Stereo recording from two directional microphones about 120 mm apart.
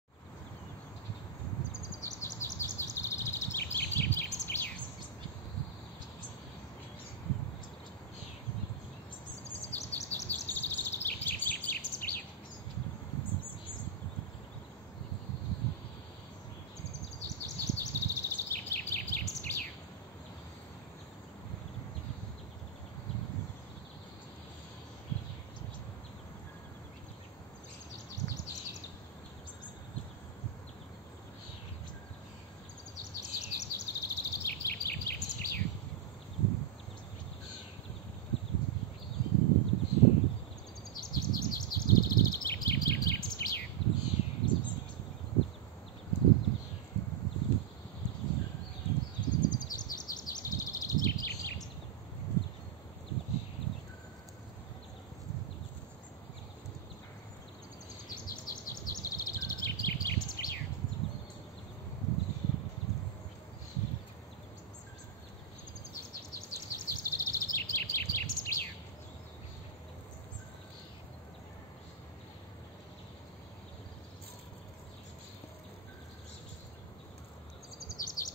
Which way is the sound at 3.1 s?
20° left (ahead or behind).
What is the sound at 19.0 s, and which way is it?
Bird, 20° left (ahead or behind).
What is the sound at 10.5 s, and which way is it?
Chirp, 15° left (ahead or behind).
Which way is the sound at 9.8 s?
65° left (ahead or behind).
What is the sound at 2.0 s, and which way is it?
Bird, 90° left.